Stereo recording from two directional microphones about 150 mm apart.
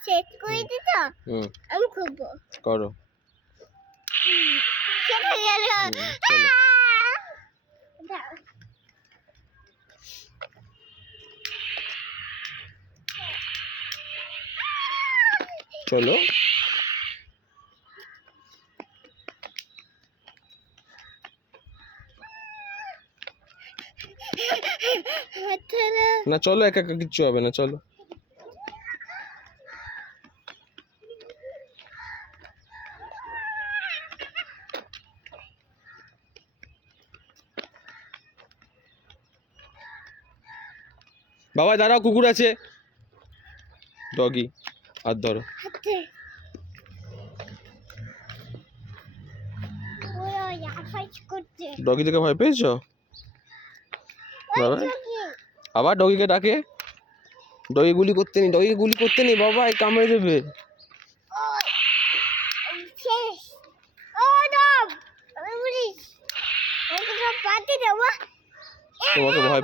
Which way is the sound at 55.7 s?
40° left (ahead or behind).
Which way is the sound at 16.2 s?
45° right (ahead or behind).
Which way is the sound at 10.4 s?
90° right.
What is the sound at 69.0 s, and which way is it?
Children playing, 15° right (ahead or behind).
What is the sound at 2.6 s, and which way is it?
Speech, 50° left (ahead or behind).